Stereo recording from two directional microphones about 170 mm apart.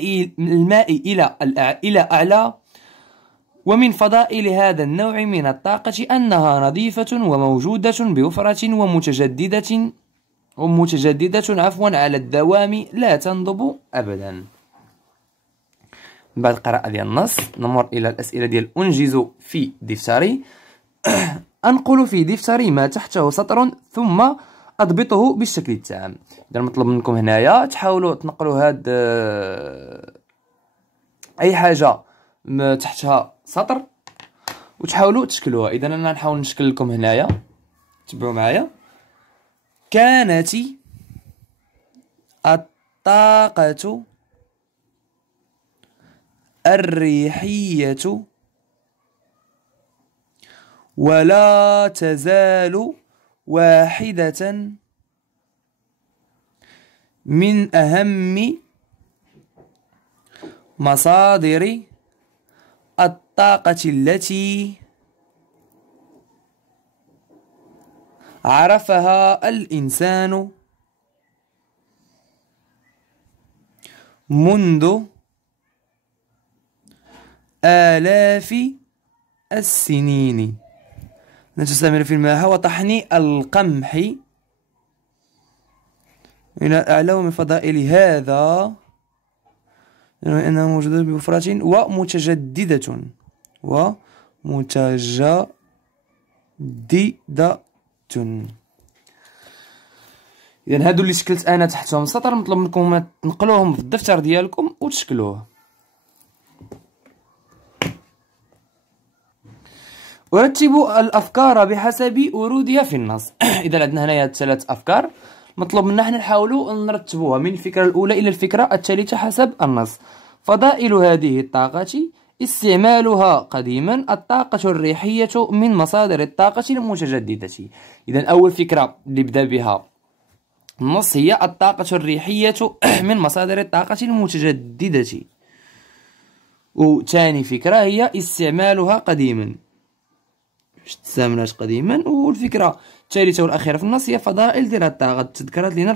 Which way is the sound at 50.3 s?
75° right (ahead or behind).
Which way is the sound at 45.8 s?
75° right (ahead or behind).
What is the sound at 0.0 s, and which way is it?
Speech, 35° right (ahead or behind).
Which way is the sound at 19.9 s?
20° left (ahead or behind).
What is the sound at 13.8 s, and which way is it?
Speech, 10° right (ahead or behind).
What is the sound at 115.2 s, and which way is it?
Speech, 25° right (ahead or behind).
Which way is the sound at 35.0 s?
25° right (ahead or behind).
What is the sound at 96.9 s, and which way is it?
Speech, 90° right.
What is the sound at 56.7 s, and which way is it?
Speech, 70° right (ahead or behind).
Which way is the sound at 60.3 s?
70° right (ahead or behind).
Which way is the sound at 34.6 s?
10° right (ahead or behind).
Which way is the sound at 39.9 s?
55° right (ahead or behind).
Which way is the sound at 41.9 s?
85° right.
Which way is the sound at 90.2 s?
90° right.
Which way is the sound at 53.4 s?
55° right (ahead or behind).